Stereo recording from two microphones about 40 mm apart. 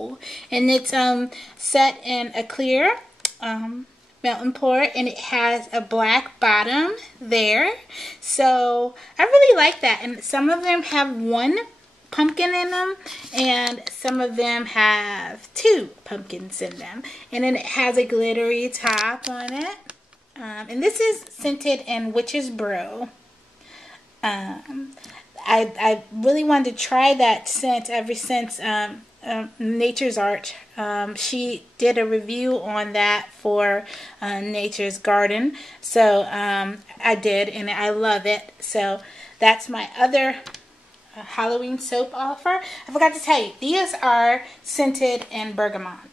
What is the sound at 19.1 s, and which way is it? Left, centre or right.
Speech, right.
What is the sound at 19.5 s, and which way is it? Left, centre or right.
Speech, centre.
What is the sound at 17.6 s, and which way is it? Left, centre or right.
Speech, left.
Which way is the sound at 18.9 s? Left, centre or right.
Centre.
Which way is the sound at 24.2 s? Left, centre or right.
Centre.